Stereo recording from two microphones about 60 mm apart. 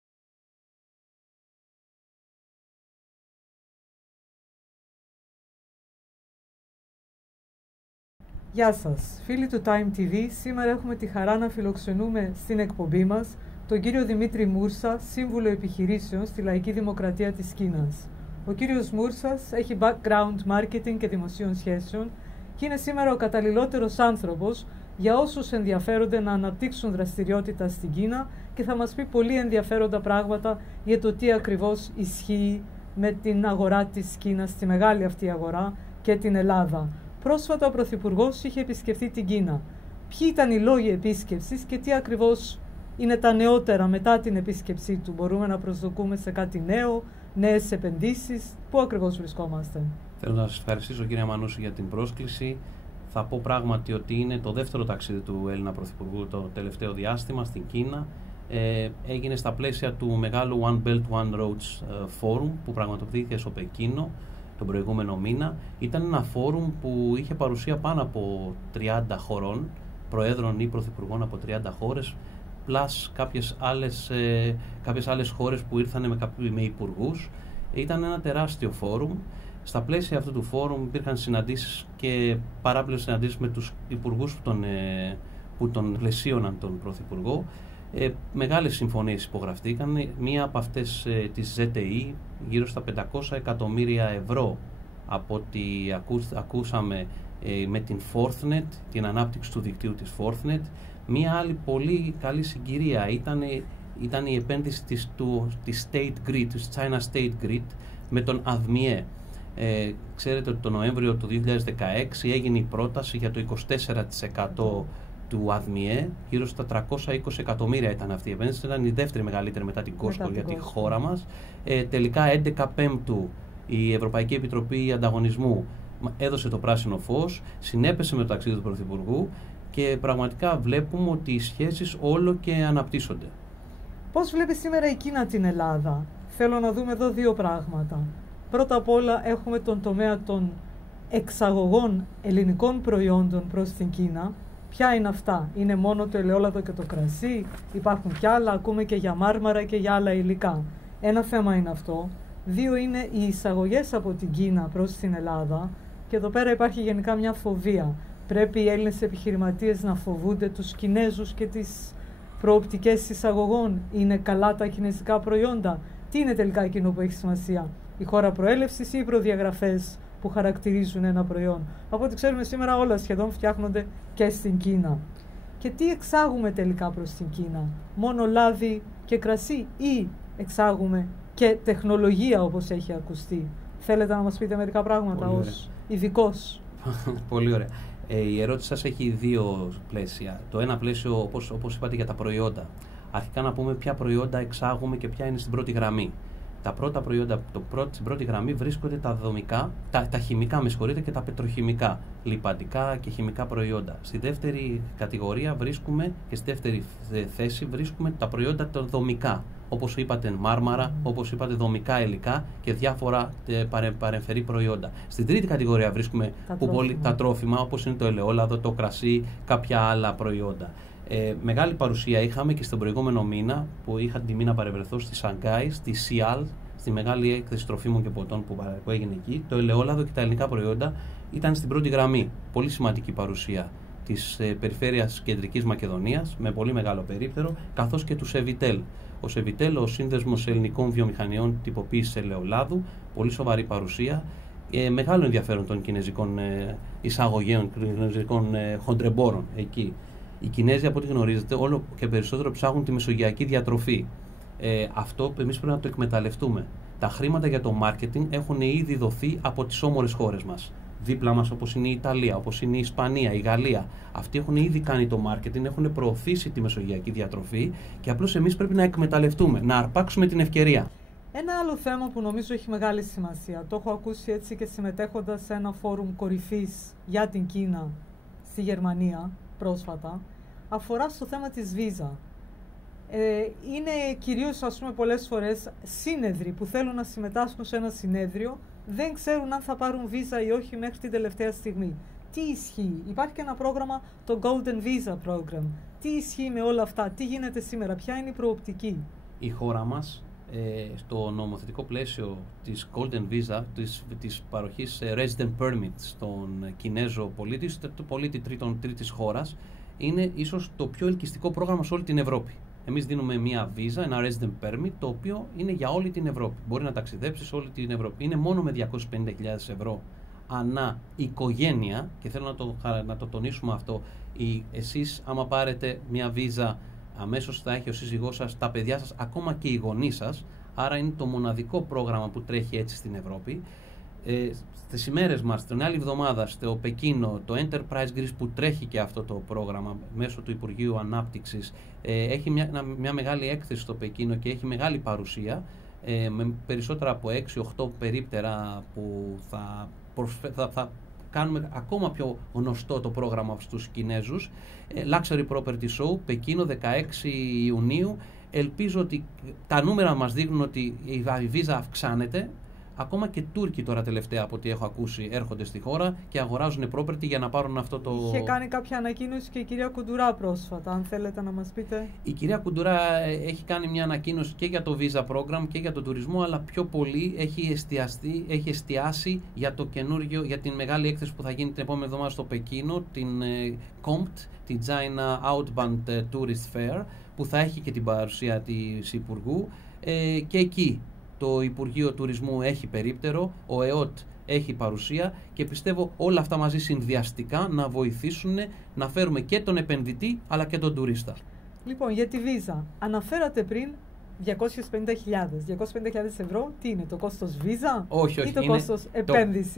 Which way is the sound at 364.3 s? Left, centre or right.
Right.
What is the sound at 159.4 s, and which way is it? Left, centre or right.
A woman's voice, centre.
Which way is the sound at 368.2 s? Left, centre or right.
Centre.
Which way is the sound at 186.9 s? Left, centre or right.
Right.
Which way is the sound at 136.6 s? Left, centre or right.
Centre.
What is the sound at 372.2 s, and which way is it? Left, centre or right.
Speech, right.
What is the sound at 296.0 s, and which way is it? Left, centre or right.
Speech, centre.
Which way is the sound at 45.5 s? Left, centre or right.
Centre.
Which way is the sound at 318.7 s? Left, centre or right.
Right.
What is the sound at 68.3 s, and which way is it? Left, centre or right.
Speech, right.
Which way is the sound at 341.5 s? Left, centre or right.
Right.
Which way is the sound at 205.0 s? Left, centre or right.
Right.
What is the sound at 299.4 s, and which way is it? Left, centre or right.
Speech, right.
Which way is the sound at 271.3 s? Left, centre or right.
Centre.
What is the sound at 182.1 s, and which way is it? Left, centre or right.
Speech, centre.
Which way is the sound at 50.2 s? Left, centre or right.
Right.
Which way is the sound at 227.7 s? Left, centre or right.
Right.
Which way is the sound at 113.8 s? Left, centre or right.
Right.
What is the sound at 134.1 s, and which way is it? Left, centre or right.
A woman's voice, centre.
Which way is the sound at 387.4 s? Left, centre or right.
Right.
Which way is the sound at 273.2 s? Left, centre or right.
Centre.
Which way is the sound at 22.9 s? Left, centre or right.
Centre.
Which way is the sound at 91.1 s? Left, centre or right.
Right.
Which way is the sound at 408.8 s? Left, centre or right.
Left.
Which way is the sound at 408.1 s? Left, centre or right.
Right.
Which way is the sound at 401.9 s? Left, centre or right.
Centre.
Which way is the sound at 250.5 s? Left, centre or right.
Right.